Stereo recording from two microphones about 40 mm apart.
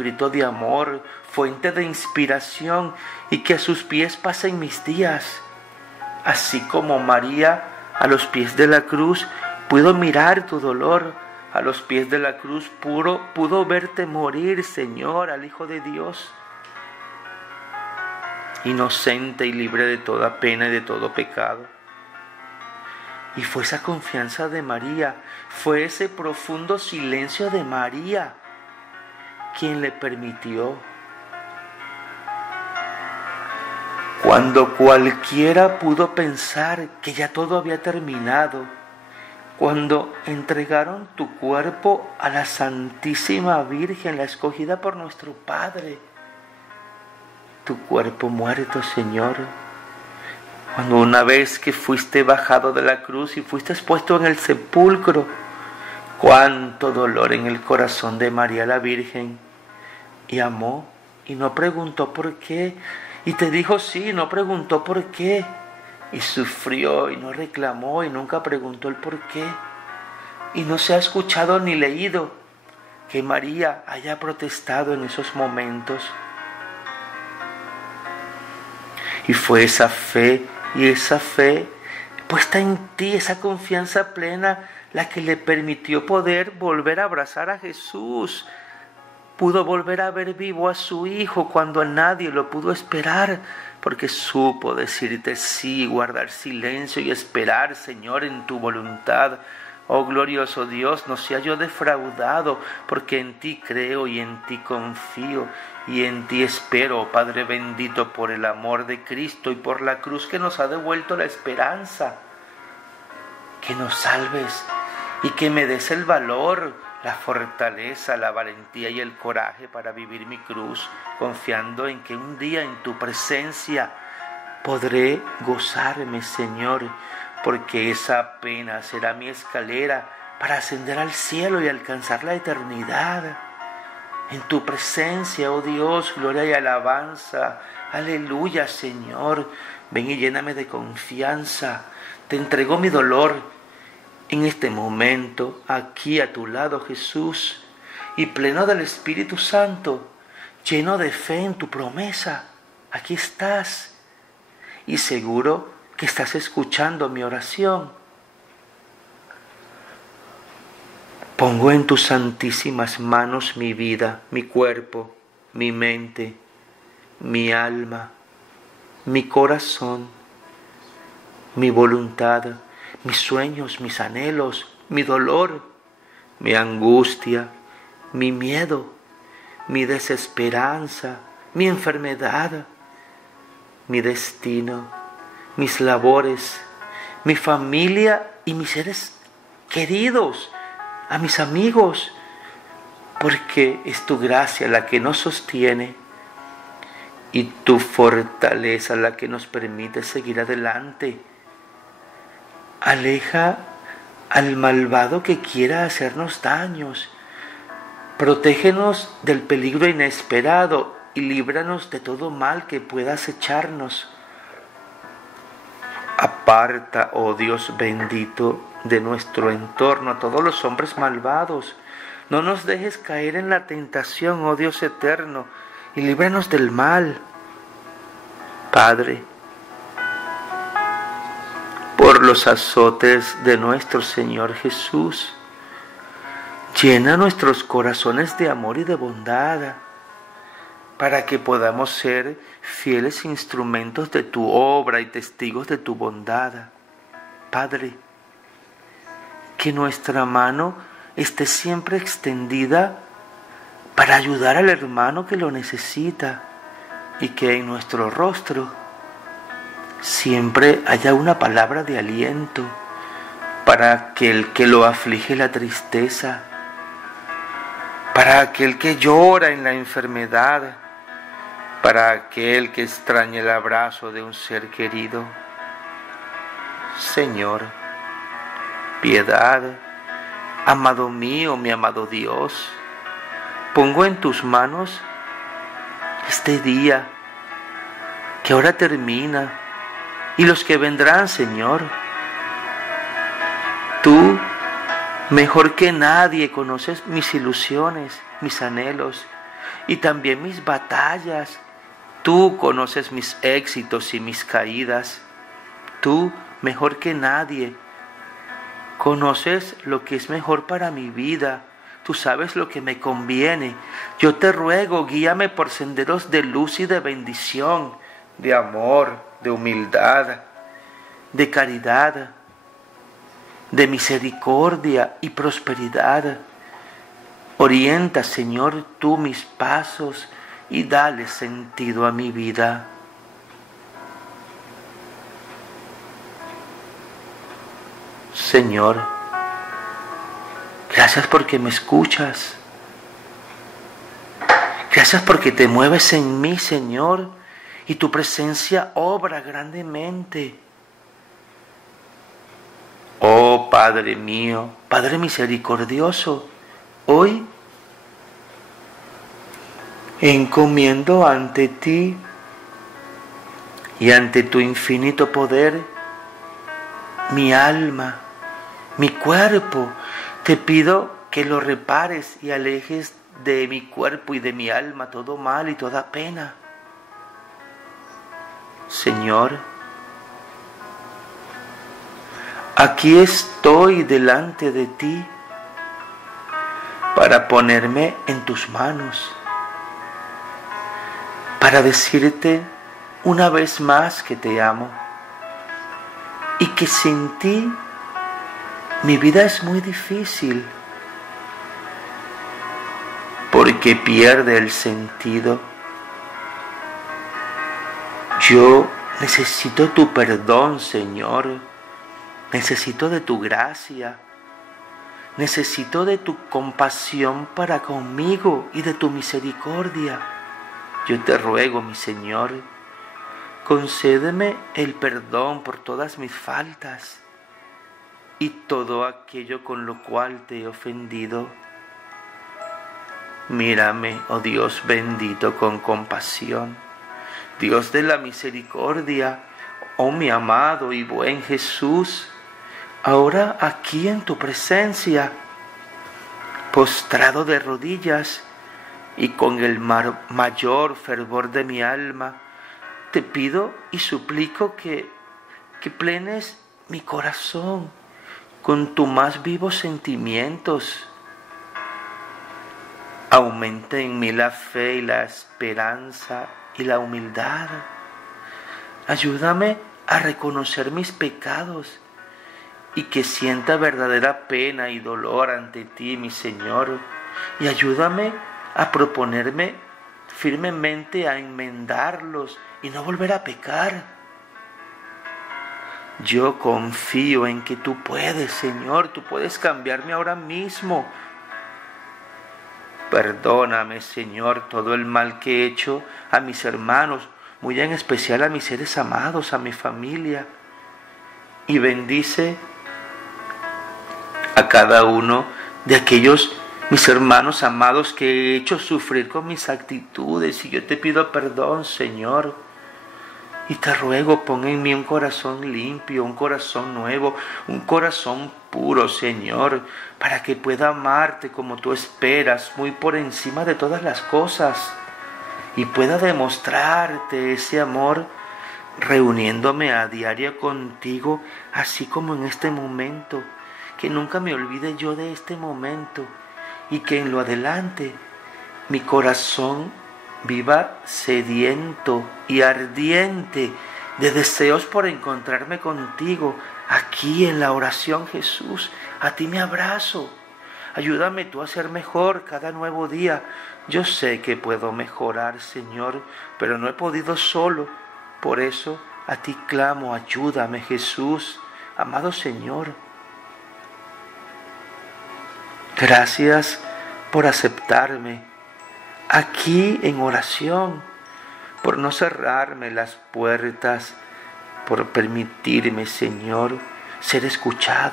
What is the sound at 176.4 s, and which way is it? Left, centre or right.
Speech, centre.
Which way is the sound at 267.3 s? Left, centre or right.
Left.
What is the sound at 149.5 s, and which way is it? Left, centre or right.
Speech, centre.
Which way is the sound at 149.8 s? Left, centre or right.
Right.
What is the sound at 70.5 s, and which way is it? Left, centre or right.
Speech, right.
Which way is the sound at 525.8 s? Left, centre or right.
Right.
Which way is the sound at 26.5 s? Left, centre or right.
Right.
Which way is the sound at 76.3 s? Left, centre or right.
Left.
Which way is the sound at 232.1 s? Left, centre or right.
Centre.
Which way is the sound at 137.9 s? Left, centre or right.
Right.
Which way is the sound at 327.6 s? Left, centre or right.
Centre.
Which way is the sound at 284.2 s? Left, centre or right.
Right.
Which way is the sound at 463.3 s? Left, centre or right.
Right.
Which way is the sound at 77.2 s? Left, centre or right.
Left.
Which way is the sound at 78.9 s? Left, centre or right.
Right.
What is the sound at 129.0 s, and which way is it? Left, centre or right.
Speech, right.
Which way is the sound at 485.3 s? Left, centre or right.
Left.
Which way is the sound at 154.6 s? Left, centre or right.
Centre.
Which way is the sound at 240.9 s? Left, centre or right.
Right.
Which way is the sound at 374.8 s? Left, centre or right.
Centre.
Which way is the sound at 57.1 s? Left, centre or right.
Right.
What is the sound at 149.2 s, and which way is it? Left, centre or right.
Speech, right.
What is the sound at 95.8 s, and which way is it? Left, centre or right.
Speech, centre.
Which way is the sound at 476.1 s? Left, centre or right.
Right.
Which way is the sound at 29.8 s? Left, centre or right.
Right.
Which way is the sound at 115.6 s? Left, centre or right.
Right.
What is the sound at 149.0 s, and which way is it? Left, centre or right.
Speech, right.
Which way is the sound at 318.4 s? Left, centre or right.
Right.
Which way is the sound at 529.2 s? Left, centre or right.
Centre.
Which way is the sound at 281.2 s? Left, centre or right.
Right.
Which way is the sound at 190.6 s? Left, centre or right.
Centre.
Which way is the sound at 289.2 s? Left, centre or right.
Centre.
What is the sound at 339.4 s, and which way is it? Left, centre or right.
Music, left.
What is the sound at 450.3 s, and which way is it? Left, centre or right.
A man's voice, right.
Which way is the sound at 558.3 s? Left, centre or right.
Right.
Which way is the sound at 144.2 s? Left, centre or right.
Centre.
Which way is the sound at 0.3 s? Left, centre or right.
Centre.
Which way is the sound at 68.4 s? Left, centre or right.
Right.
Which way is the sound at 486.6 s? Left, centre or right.
Centre.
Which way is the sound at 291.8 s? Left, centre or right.
Left.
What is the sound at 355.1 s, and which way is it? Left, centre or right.
A man's voice, centre.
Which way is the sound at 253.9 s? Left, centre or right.
Centre.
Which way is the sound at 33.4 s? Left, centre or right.
Left.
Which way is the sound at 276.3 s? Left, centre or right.
Left.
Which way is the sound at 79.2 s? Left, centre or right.
Centre.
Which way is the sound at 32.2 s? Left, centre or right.
Left.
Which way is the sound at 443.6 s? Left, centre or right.
Right.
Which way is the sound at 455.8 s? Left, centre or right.
Right.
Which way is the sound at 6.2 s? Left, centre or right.
Right.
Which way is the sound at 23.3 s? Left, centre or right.
Centre.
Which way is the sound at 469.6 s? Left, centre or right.
Right.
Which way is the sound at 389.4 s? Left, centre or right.
Left.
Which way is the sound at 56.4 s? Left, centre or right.
Centre.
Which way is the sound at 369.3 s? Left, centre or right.
Centre.